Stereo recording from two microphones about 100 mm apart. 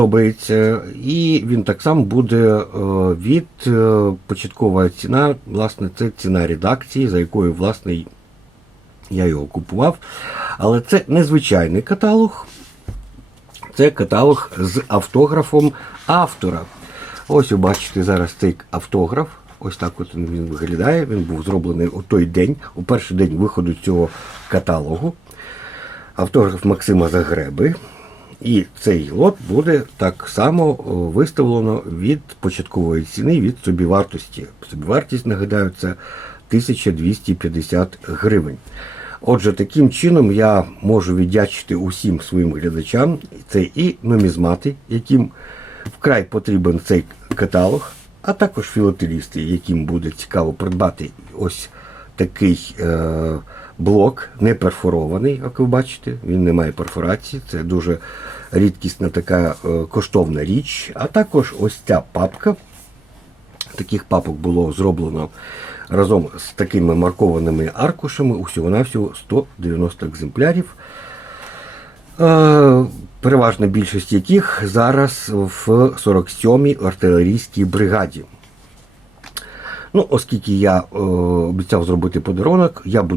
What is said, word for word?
подобається, і він так само буде від початкова ціна, власне, це ціна редакції, за якою, власне, я його купував. Але це незвичайний каталог, це каталог з автографом автора. Ось ви бачите зараз цей автограф. Ось так от він виглядає. Він був зроблений у той день, у перший день виходу цього каталогу. Автограф Максима Загреби. І цей лот буде так само виставлено від початкової ціни, від собівартості. Собівартість, нагадаю, це тисяча двісті п'ятдесят гривень. Отже, таким чином я можу віддячити усім своїм глядачам. Це і нумізмати, яким вкрай потрібен цей каталог, а також філателісти, яким буде цікаво придбати ось такий е, блок, не перфорований, як ви бачите, він не має перфорації, це дуже рідкісна така е, коштовна річ. А також ось ця папка, таких папок було зроблено разом з такими маркованими аркушами, усього-навсього сто дев'яносто екземплярів, е, переважна більшість яких зараз в сорок сьомій артилерійській бригаді. Ну, оскільки я е, обіцяв зробити подарунок, я буду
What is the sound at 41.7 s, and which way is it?
Speech, 20° right (ahead or behind).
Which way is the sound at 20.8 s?
20° right (ahead or behind).